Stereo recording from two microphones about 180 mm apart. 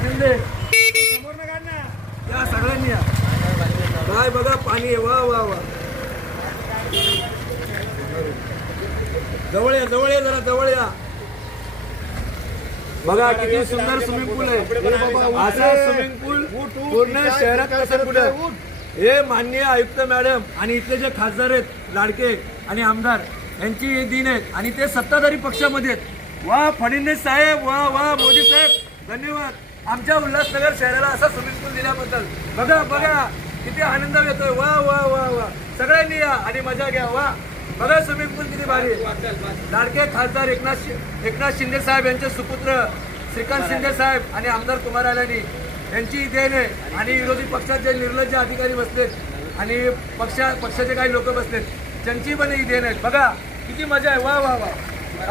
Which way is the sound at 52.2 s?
Centre (ahead or behind).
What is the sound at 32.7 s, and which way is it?
A man's voice, 10° right (ahead or behind).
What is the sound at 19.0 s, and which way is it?
Speech, 45° right (ahead or behind).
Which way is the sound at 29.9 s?
10° right (ahead or behind).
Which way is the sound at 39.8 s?
15° right (ahead or behind).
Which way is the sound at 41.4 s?
Centre (ahead or behind).